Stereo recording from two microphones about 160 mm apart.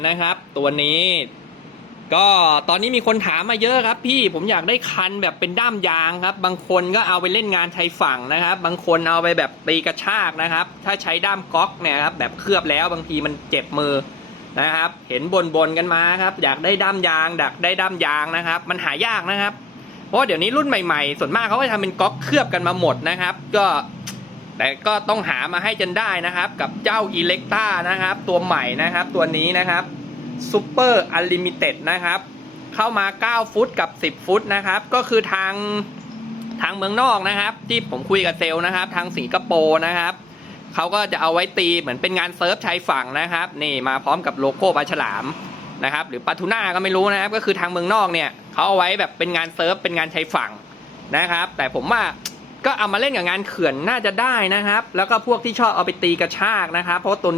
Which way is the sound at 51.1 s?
15° right (ahead or behind).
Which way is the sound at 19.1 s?
5° left (ahead or behind).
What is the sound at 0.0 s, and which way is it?
A man's voice, 30° left (ahead or behind).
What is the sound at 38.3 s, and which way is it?
A man's voice, centre (ahead or behind).